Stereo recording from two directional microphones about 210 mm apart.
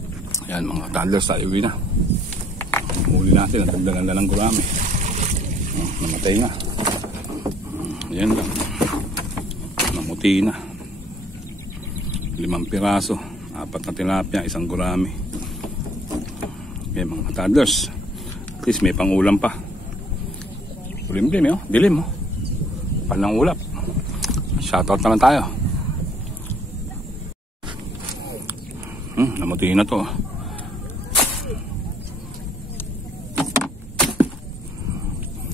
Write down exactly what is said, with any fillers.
Yan mga toddlers, tayo uwi na. Huli natin, natagdalan ng gurami. Oh, namatay na. Yan lang. Namuti na. Limang piraso, apat na tilapia, isang gurami. Okay mga toddlers, at least may pangulam pa. Ulim-lim, oh. Dilim, oh. Palang ulap. Shoutout na lang tayo. Hmm, namuti na to.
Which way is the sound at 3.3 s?
30° right (ahead or behind).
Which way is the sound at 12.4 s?
Centre (ahead or behind).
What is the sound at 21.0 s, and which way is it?
Speech, 5° left (ahead or behind).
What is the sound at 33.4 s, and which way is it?
Keys jangling, centre (ahead or behind).